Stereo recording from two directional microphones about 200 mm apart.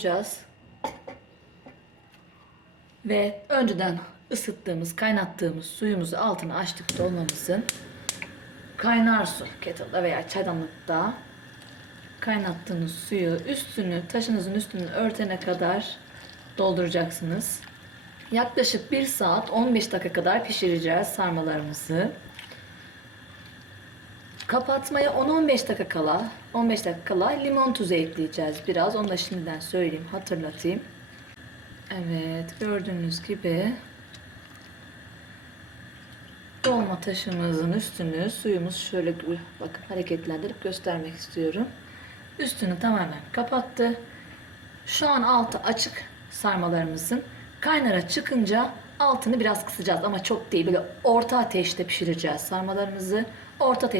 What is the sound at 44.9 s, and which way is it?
A woman's voice, 60° right (ahead or behind).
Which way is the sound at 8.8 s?
60° right (ahead or behind).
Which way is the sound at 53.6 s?
60° right (ahead or behind).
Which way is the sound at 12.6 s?
60° right (ahead or behind).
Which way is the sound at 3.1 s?
60° right (ahead or behind).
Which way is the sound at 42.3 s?
65° right (ahead or behind).